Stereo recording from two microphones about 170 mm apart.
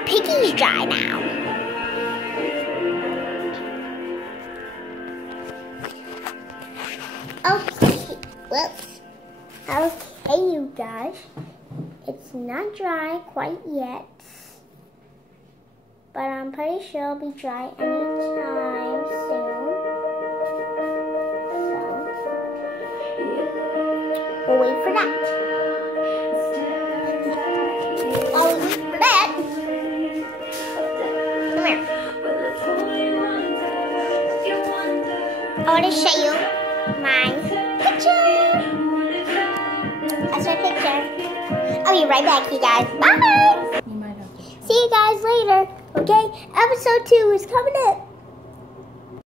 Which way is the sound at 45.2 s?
5° right (ahead or behind).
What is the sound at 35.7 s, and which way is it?
Speech, centre (ahead or behind).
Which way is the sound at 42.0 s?
10° right (ahead or behind).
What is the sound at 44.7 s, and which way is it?
Child singing, centre (ahead or behind).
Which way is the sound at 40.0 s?
15° right (ahead or behind).